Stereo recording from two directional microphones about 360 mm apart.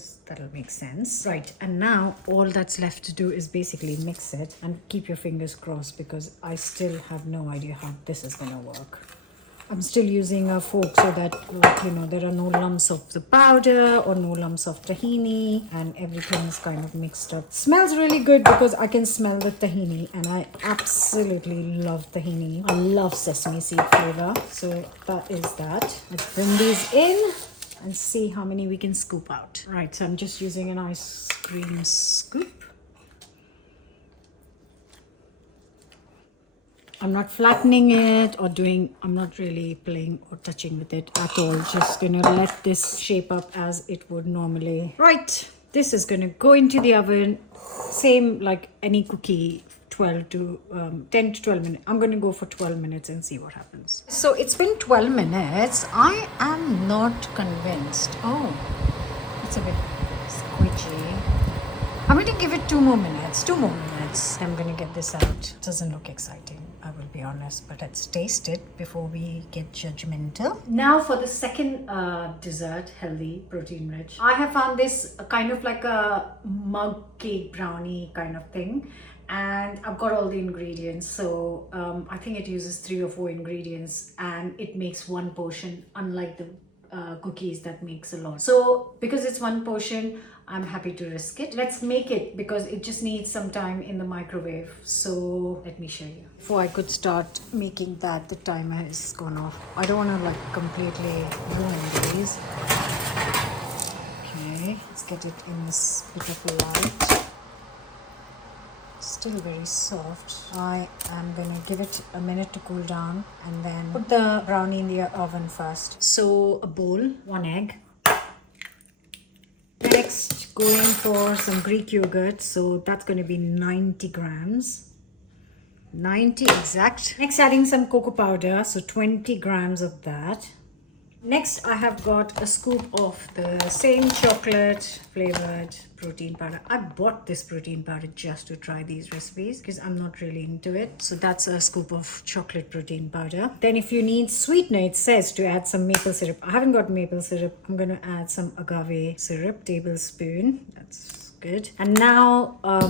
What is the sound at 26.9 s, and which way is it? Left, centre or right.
Dishes, centre.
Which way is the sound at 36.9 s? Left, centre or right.
Centre.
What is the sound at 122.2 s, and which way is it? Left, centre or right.
Speech, centre.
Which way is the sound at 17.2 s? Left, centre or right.
Centre.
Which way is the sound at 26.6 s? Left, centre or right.
Centre.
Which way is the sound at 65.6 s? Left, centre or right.
Centre.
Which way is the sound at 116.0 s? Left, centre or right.
Left.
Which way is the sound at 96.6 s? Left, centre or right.
Centre.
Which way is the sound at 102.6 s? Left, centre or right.
Centre.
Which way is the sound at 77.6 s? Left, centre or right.
Centre.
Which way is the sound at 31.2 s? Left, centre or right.
Centre.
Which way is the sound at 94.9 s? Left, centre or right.
Centre.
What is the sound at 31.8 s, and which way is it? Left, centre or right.
Dishes, centre.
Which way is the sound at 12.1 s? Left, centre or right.
Centre.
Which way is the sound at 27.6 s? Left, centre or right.
Centre.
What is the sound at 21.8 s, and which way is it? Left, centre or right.
Dishes, centre.